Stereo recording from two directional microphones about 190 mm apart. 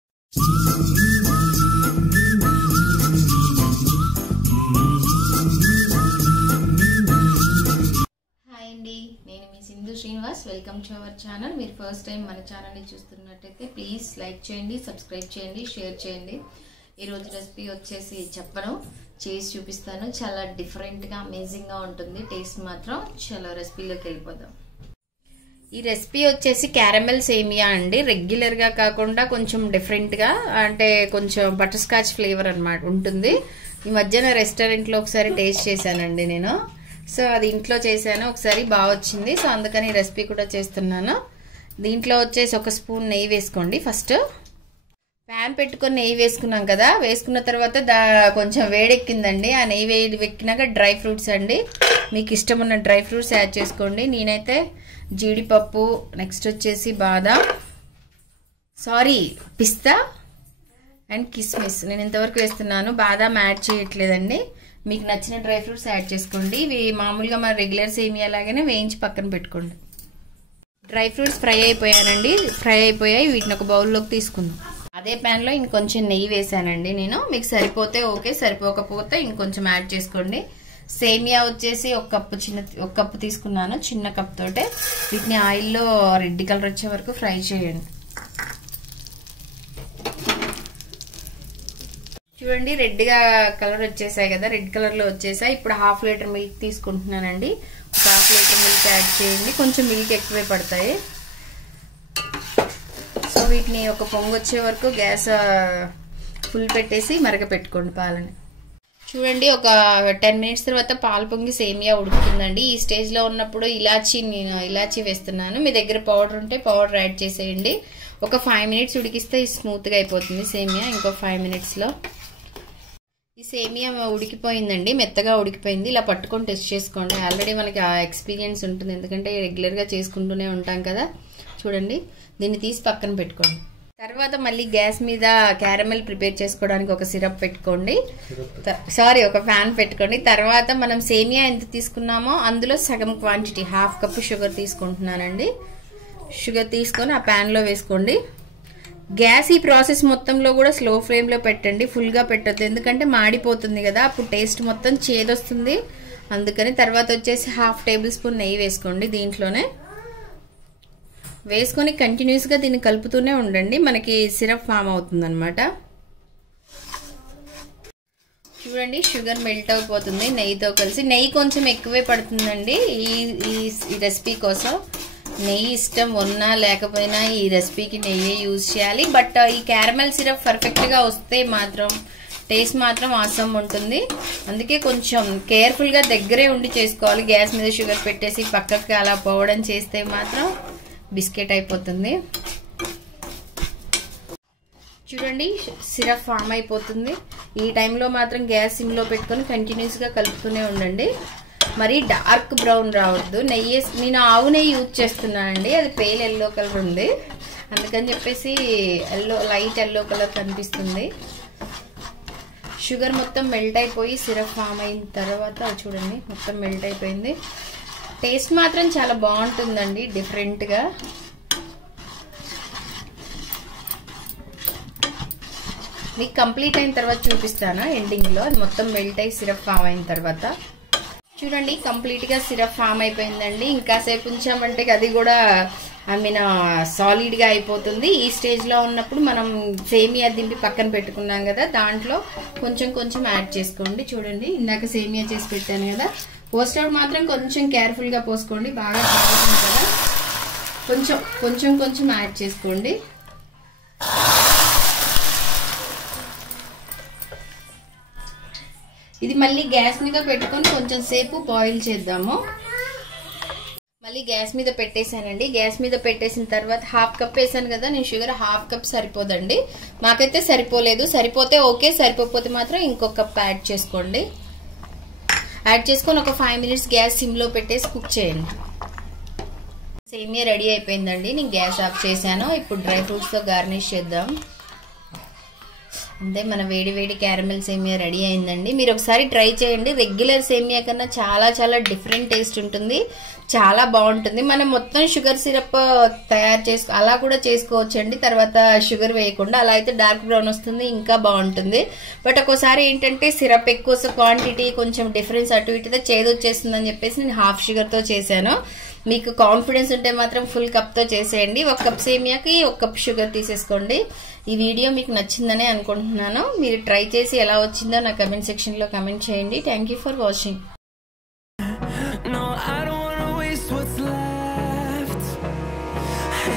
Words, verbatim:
Welcome to our channel. మీరు first time మన ఛానల్ని చూస్తున్నట్టయితే ప్లీజ్ లైక్ చేయండి, సబ్స్క్రైబ్ చేయండి, షేర్ చేయండి. ఈరోజు రెసిపీ వచ్చేసి చెప్పను, చేసి చూపిస్తాను. చాలా డిఫరెంట్గా అమేజింగ్గా ఉంటుంది టేస్ట్ మాత్రం. చాలా రెసిపీలోకి వెళ్ళిపోదాం. ఈ రెసిపీ వచ్చేసి క్యారమెల్ సేమియా అండి. రెగ్యులర్గా కాకుండా కొంచెం డిఫరెంట్గా, అంటే కొంచెం బటర్ స్కాచ్ ఫ్లేవర్ అనమాట ఉంటుంది. ఈ మధ్యన రెస్టారెంట్లో ఒకసారి టేస్ట్ చేశానండి నేను. సో అది ఇంట్లో చేశాను, ఒకసారి బాగా వచ్చింది. సో అందుకని రెసిపీ కూడా చేస్తున్నాను. దీంట్లో వచ్చేసి ఒక స్పూన్ నెయ్యి వేసుకోండి. ఫస్ట్ ప్యాన్ పెట్టుకొని నెయ్యి వేసుకున్నాం కదా, వేసుకున్న తర్వాత దా కొంచెం వేడెక్కిందండి. ఆ నెయ్యి వేడెక్కినాక డ్రై ఫ్రూట్స్ అండి, మీకు ఇష్టం ఉన్న డ్రై ఫ్రూట్స్ యాడ్ చేసుకోండి. నేనైతే జీడిపప్పు, నెక్స్ట్ వచ్చేసి బాదాం, సారీ పిస్తా అండ్ కిస్మిస్ నేను ఇంతవరకు వేస్తున్నాను. బాదాం యాడ్ చేయట్లేదండి. మీకు నచ్చిన డ్రై ఫ్రూట్స్ యాడ్ చేసుకోండి. ఇవి మామూలుగా మన రెగ్యులర్ సేమియా లాగానే వేయించి పక్కన పెట్టుకోండి. డ్రై ఫ్రూట్స్ ఫ్రై అయిపోయానండి, ఫ్రై అయిపోయాయి. వీటిని ఒక బౌల్లోకి తీసుకుందాం. అదే ప్యాన్లో ఇంకొంచెం నెయ్యి వేసానండి నేను. మీకు సరిపోతే ఓకే, సరిపోకపోతే ఇంకొంచెం యాడ్ చేసుకోండి. సేమియా వచ్చేసి ఒక కప్పు చిన్న ఒక కప్పు తీసుకున్నాను, చిన్న కప్ తోటే. వీటిని ఆయిల్లో రెడ్ కలర్ వచ్చే వరకు ఫ్రై చేయండి. చూడండి రెడ్గా కలర్ వచ్చేసాయి కదా, రెడ్ కలర్లో వచ్చేసాయి. ఇప్పుడు హాఫ్ లీటర్ మిల్క్ తీసుకుంటున్నానండి. ఒక హాఫ్ లీటర్ మిల్క్ యాడ్ చేయండి. కొంచెం మిల్క్ ఎక్కువే పడతాయి. సో వీటిని ఒక పొంగు వచ్చే వరకు గ్యాస్ ఫుల్ పెట్టేసి మరగ పెట్టుకోండి పాలని. చూడండి ఒక టెన్ మినిట్స్ తర్వాత పాలు పొంగి సేమియా ఉడుకుతుందండి. ఈ స్టేజ్లో ఉన్నప్పుడు ఇలాచీ నేను ఇలాచీ వేస్తున్నాను. మీ దగ్గర పౌడర్ ఉంటే పౌడర్ యాడ్ చేసేయండి. ఒక ఫైవ్ మినిట్స్ ఉడికిస్తే స్మూత్గా అయిపోతుంది సేమియా. ఇంకో ఫైవ్ మినిట్స్లో ఈ సేమియా ఉడికిపోయిందండి, మెత్తగా ఉడికిపోయింది. ఇలా పట్టుకొని టెస్ట్ చేసుకోండి. ఆల్రెడీ మనకి ఆ ఎక్స్పీరియన్స్ ఉంటుంది, ఎందుకంటే రెగ్యులర్గా చేసుకుంటూనే ఉంటాం కదా. చూడండి దీన్ని తీసి పక్కన పెట్టుకోండి. తర్వాత మళ్ళీ గ్యాస్ మీద క్యారమెల్ ప్రిపేర్ చేసుకోవడానికి ఒక సిరప్ పెట్టుకోండి, సారీ ఒక ప్యాన్ పెట్టుకోండి. తర్వాత మనం సేమియా ఎంత తీసుకున్నామో అందులో సగం క్వాంటిటీ హాఫ్ కప్పు షుగర్ తీసుకుంటున్నానండి. షుగర్ తీసుకొని ఆ ప్యాన్లో వేసుకోండి. గ్యాస్ ఈ ప్రాసెస్ మొత్తంలో కూడా స్లో ఫ్లేమ్లో పెట్టండి, ఫుల్గా పెట్టద్దు, ఎందుకంటే మాడిపోతుంది కదా, అప్పుడు టేస్ట్ మొత్తం చేదొస్తుంది. అందుకని తర్వాత వచ్చేసి హాఫ్ టేబుల్ స్పూన్ నెయ్యి వేసుకోండి. దీంట్లోనే వేసుకొని కంటిన్యూస్గా దీన్ని కలుపుతూనే ఉండండి, మనకి సిరప్ ఫామ్ అవుతుంది అనమాట. చూడండి షుగర్ మెల్ట్ అయిపోతుంది నెయ్యితో కలిసి. నెయ్యి కొంచెం ఎక్కువే పడుతుందండి ఈ ఈ రెసిపీ కోసం. నెయ్యి ఇష్టం ఉన్నా లేకపోయినా ఈ రెసిపీకి నెయ్యి యూజ్ చేయాలి. బట్ ఈ క్యారమెల్ సిరప్ పర్ఫెక్ట్గా వస్తే మాత్రం టేస్ట్ మాత్రం ఆసమ్ ఉంటుంది. అందుకే కొంచెం కేర్ఫుల్గా దగ్గరే ఉండి చేసుకోవాలి. గ్యాస్ మీద షుగర్ పెట్టేసి పక్కకి అలా పోవడం చేస్తే మాత్రం బిస్కెట్ అయిపోతుంది. చూడండి సిరప్ ఫామ్ అయిపోతుంది. ఈ టైంలో మాత్రం గ్యాస్ సిమ్లో పెట్టుకొని కంటిన్యూస్గా కలుపుతూనే ఉండండి. మరీ డార్క్ బ్రౌన్ రావద్దు. నెయ్యి నేను ఆవు నెయ్యి యూజ్ చేస్తున్నానండి, అది పేల్ ఎల్లో కలర్ ఉంది, అందుకని చెప్పేసి ఎల్లో లైట్ ఎల్లో కలర్ కనిపిస్తుంది. షుగర్ మొత్తం మెల్ట్ అయిపోయి సిరప్ ఫామ్ అయిన తర్వాత చూడండి మొత్తం మెల్ట్ అయిపోయింది. టేస్ట్ మాత్రం చాలా బాగుంటుందండి డిఫరెంట్గా. మీకు కంప్లీట్ అయిన తర్వాత చూపిస్తాను ఎండింగ్లో. అది మొత్తం మెల్ట్ అయ్యి సిరప్ ఫామ్ అయిన తర్వాత చూడండి కంప్లీట్గా సిరప్ ఫామ్ అయిపోయిందండి. ఇంకాసేపు ఉంచామంటే అది కూడా ఐ మీన్ సాలిడ్గా అయిపోతుంది. ఈ స్టేజ్లో ఉన్నప్పుడు మనం సేమియా దింపి పక్కన పెట్టుకున్నాం కదా, దాంట్లో కొంచెం కొంచెం యాడ్ చేసుకోండి. చూడండి ఇందాక సేమియా చేసి పెట్టాను కదా, పోసేటప్పుడు మాత్రం కొంచెం కేర్ఫుల్గా పోసుకోండి, బాగా కావాలి కదా, కొంచెం కొంచెం కొంచెం యాడ్ చేసుకోండి. ఇది మళ్ళీ గ్యాస్ మీద పెట్టుకొని కొంచెం సేపు బాయిల్ చేద్దాము. మళ్ళీ గ్యాస్ మీద పెట్టేశానండి. గ్యాస్ మీద పెట్టేసిన తర్వాత హాఫ్ కప్ వేసాను కదా నేను షుగర్, హాఫ్ కప్ సరిపోదండి. మాకైతే సరిపోలేదు. సరిపోతే ఓకే, సరిపోతే మాత్రం ఇంకొక కప్ యాడ్ చేసుకోండి. యాడ్ చేసుకొని ఒక ఫైవ్ మినిట్స్ గ్యాస్ సిమ్లో పెట్టేసి కుక్ చేయండి. సేమియా రెడీ అయిపోయిందండి. నేను గ్యాస్ ఆఫ్ చేశాను. ఇప్పుడు డ్రై ఫ్రూట్స్తో గార్నిష్ చేద్దాం. అంతే, మన వేడి వేడి క్యారమెల్ సేమియా రెడీ అయిందండి. మీరు ఒకసారి ట్రై చేయండి. రెగ్యులర్ సేమియా కన్నా చాలా చాలా డిఫరెంట్ టేస్ట్ ఉంటుంది, చాలా బాగుంటుంది. మనం మొత్తం షుగర్ సిరప్ తయారు చేసుకో అలా కూడా చేసుకోవచ్చు అండి, తర్వాత షుగర్ వేయకుండా. అలా అయితే డార్క్ బ్రౌన్ వస్తుంది, ఇంకా బాగుంటుంది. బట్ ఒక్కోసారి ఏంటంటే సిరప్ ఎక్కువ క్వాంటిటీ కొంచెం డిఫరెన్స్ అటు ఇటుగా చేదు వచ్చేస్తుంది అని చెప్పేసి నేను హాఫ్ షుగర్తో చేశాను. మీకు కాన్ఫిడెన్స్ ఉంటే మాత్రం ఫుల్ కప్తో చేసేయండి. ఒక కప్ సేమియాకి ఒక కప్ షుగర్ తీసేసుకోండి. ఈ వీడియో మీకు నచ్చిందనే అనుకుంటున్నాను. మీరు ట్రై చేసి ఎలా వచ్చిందో నా కమెంట్ సెక్షన్లో కమెంట్ చేయండి. Thank you for watching.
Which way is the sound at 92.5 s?
60° right (ahead or behind).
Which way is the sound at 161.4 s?
55° right (ahead or behind).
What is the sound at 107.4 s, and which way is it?
A woman's voice, 65° right (ahead or behind).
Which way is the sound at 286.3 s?
45° right (ahead or behind).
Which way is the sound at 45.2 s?
45° right (ahead or behind).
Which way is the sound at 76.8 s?
45° left (ahead or behind).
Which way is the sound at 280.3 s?
40° right (ahead or behind).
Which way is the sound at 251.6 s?
50° right (ahead or behind).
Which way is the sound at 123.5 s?
45° right (ahead or behind).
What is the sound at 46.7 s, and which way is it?
A woman's voice, 45° right (ahead or behind).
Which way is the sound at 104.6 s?
70° right (ahead or behind).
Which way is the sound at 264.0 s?
45° right (ahead or behind).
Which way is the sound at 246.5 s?
50° right (ahead or behind).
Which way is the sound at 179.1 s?
50° right (ahead or behind).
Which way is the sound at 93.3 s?
55° right (ahead or behind).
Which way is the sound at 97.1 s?
60° right (ahead or behind).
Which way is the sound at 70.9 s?
50° right (ahead or behind).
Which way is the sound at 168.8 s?
50° right (ahead or behind).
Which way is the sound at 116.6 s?
45° right (ahead or behind).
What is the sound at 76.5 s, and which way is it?
A woman's voice, 30° left (ahead or behind).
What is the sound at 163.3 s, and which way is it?
Speech, 60° right (ahead or behind).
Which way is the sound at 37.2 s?
65° right (ahead or behind).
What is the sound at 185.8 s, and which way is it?
Speech, 50° right (ahead or behind).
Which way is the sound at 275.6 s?
45° right (ahead or behind).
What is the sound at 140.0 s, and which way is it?
A woman's voice, 45° right (ahead or behind).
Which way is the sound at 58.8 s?
60° right (ahead or behind).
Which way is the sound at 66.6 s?
45° right (ahead or behind).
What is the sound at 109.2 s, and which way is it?
A woman's voice, 45° right (ahead or behind).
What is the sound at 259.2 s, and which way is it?
A woman's voice, 45° right (ahead or behind).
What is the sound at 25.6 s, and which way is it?
A woman's voice, 50° right (ahead or behind).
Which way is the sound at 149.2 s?
60° right (ahead or behind).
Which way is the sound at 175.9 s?
45° right (ahead or behind).